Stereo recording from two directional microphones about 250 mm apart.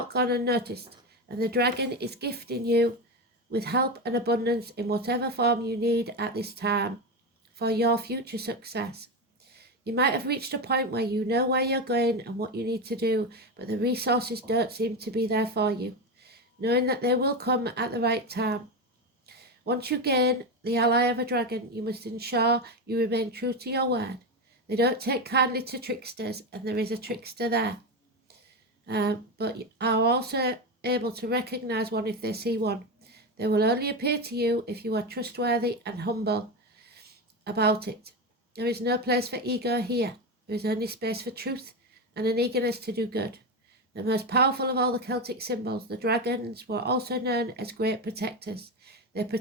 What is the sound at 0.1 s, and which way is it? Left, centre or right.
Speech, right.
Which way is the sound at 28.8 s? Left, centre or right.
Right.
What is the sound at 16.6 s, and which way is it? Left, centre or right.
Speech, right.